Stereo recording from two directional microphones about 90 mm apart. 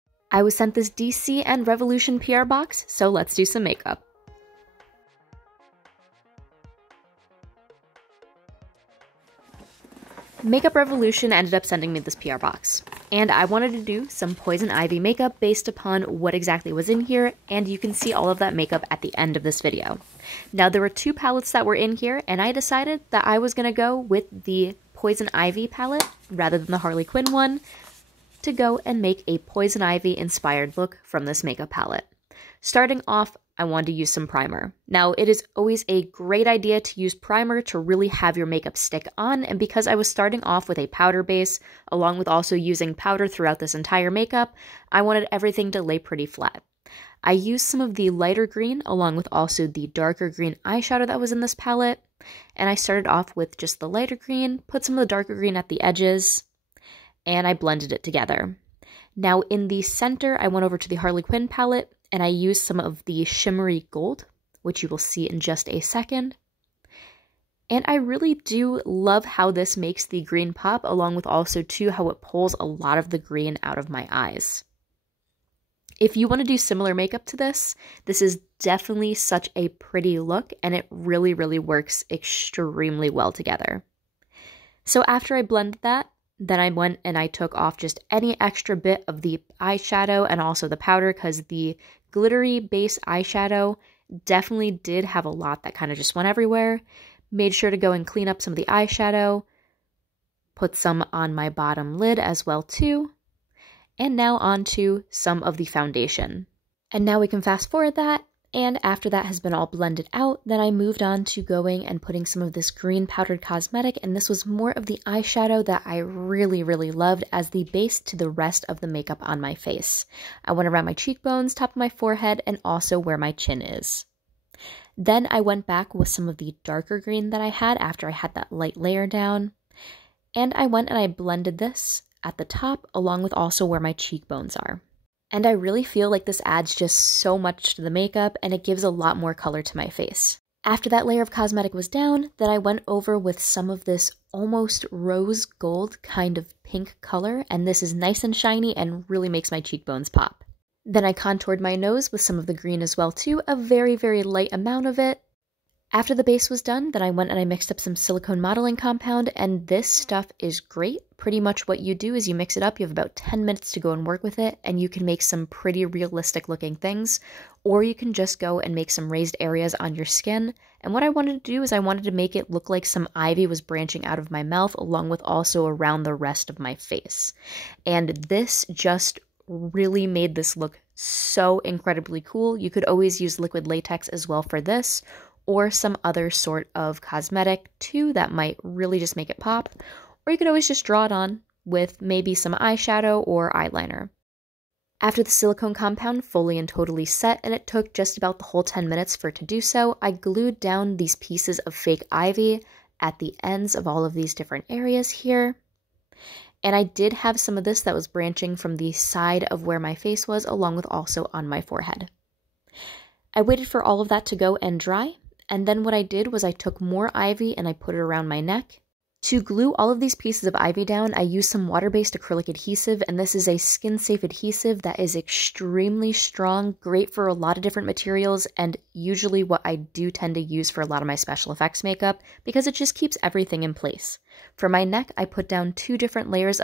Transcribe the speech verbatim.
I was sent this D C and Revolution P R box, so let's do some makeup. Makeup Revolution ended up sending me this P R box, and I wanted to do some Poison Ivy makeup based upon what exactly was in here, and you can see all of that makeup at the end of this video. Now, there were two palettes that were in here, and I decided that I was going to go with the Poison Ivy palette rather than the Harley Quinn one to go and make a Poison Ivy inspired look from this makeup palette. Starting off, I wanted to use some primer. Now, it is always a great idea to use primer to really have your makeup stick on, and because I was starting off with a powder base, along with also using powder throughout this entire makeup, I wanted everything to lay pretty flat. I used some of the lighter green along with also the darker green eyeshadow that was in this palette, and I started off with just the lighter green, put some of the darker green at the edges, and I blended it together. Now, in the center, I went over to the Harley Quinn palette, and I used some of the shimmery gold, which you will see in just a second. And I really do love how this makes the green pop, along with also too how it pulls a lot of the green out of my eyes. If you want to do similar makeup to this, this is definitely such a pretty look, and it really, really works extremely well together. So after I blended that, then I went and I took off just any extra bit of the eyeshadow and also the powder, because the glittery base eyeshadow definitely did have a lot that kind of just went everywhere. Made sure to go and clean up some of the eyeshadow, put some on my bottom lid as well too, and now onto some of the foundation. And now we can fast forward that, and after that has been all blended out, then I moved on to going and putting some of this green powdered cosmetic, and this was more of the eyeshadow that I really, really loved as the base to the rest of the makeup on my face. I went around my cheekbones, top of my forehead, and also where my chin is. Then I went back with some of the darker green that I had after I had that light layer down, and I went and I blended this at the top along with also where my cheekbones are. And I really feel like this adds just so much to the makeup, and it gives a lot more color to my face. After that layer of cosmetic was down, then I went over with some of this almost rose gold kind of pink color, and this is nice and shiny and really makes my cheekbones pop. Then I contoured my nose with some of the green as well too, a very, very light amount of it. After the base was done, then I went and I mixed up some silicone modeling compound, and this stuff is great. Pretty much what you do is you mix it up, you have about ten minutes to go and work with it, and you can make some pretty realistic looking things, or you can just go and make some raised areas on your skin. And what I wanted to do is I wanted to make it look like some ivy was branching out of my mouth, along with also around the rest of my face. And this just really made this look so incredibly cool. You could always use liquid latex as well for this, or some other sort of cosmetic too that might really just make it pop. Or you could always just draw it on with maybe some eyeshadow or eyeliner. After the silicone compound fully and totally set, and it took just about the whole ten minutes for it to do so, I glued down these pieces of fake ivy at the ends of all of these different areas here. And I did have some of this that was branching from the side of where my face was, along with also on my forehead. I waited for all of that to go and dry, and then what I did was I took more ivy and I put it around my neck. To glue all of these pieces of ivy down, I used some water-based acrylic adhesive, and this is a skin-safe adhesive that is extremely strong, great for a lot of different materials, and usually what I do tend to use for a lot of my special effects makeup, because it just keeps everything in place. For my neck, I put down two different layers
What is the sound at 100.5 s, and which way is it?
Speech, 45° right (ahead or behind).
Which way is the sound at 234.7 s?
35° right (ahead or behind).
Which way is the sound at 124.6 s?
60° right (ahead or behind).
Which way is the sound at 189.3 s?
45° right (ahead or behind).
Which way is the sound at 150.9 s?
50° right (ahead or behind).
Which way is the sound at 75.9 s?
50° right (ahead or behind).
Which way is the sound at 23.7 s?
35° right (ahead or behind).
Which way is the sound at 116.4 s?
45° right (ahead or behind).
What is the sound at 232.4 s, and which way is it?
Speech, 30° right (ahead or behind).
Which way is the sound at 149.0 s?
40° right (ahead or behind).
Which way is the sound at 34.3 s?
50° right (ahead or behind).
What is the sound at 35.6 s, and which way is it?
Speech, 30° right (ahead or behind).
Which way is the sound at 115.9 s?
30° right (ahead or behind).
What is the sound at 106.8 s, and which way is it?
Speech, 55° right (ahead or behind).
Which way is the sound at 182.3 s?
50° right (ahead or behind).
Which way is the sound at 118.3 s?
50° right (ahead or behind).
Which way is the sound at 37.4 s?
35° right (ahead or behind).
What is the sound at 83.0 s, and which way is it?
Speech, 45° right (ahead or behind).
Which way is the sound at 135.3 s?
55° right (ahead or behind).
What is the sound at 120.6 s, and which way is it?
Speech, 40° right (ahead or behind).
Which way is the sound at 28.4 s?
35° right (ahead or behind).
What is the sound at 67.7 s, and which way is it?
Speech, 40° right (ahead or behind).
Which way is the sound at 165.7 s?
35° right (ahead or behind).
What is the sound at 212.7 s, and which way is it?
Sneeze, 75° right (ahead or behind).